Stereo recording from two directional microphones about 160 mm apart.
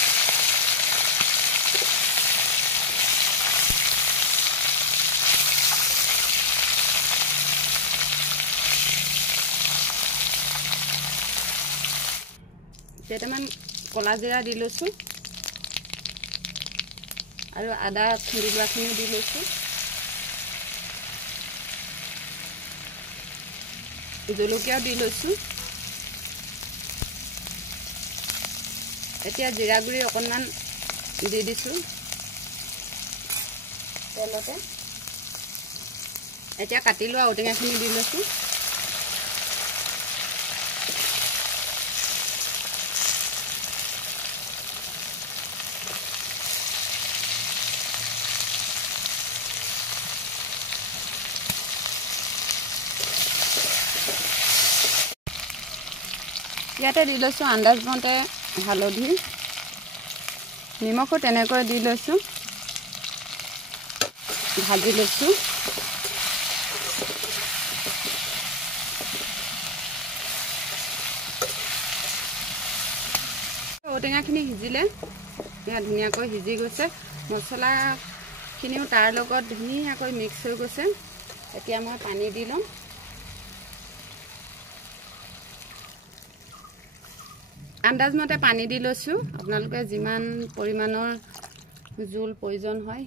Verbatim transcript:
কেইটামান কলা জিৰা দি লৈছো আৰু আদা খুন্দি লোৱাখিনি দি লৈছো জলকীয়া দি লৈছো এতিয়া জিৰা গুৰি অকনমান দি দিছো তেলতে এতিয়া কাটি লোৱা ঔটেঙাখিনি দি লৈছো ইয়াতে দি লৈছো আন্দাজ মতে হালধি নিমখো তেনেকৈ দি লৈছো ভাজি লৈছো ঔটেঙাখিনি সিজিলে ইয়া ধুনীয়াকৈ সিজি গৈছে মছলাখিনিও তাৰ লগত ধুনীয়াকৈ মিক্স হৈ গৈছে এতিয়া মই পানী দি লম আন্দাজ মতে পানী দি লৈছো আপোনালোকে যিমান পৰিমাণৰ জোল প্ৰয়োজন হয়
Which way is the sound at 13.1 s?
50° right (ahead or behind).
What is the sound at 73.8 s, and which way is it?
Speech, 60° right (ahead or behind).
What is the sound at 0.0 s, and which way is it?
Frying, 10° left (ahead or behind).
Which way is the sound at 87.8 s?
60° right (ahead or behind).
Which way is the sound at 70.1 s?
5° left (ahead or behind).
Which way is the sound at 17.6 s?
55° right (ahead or behind).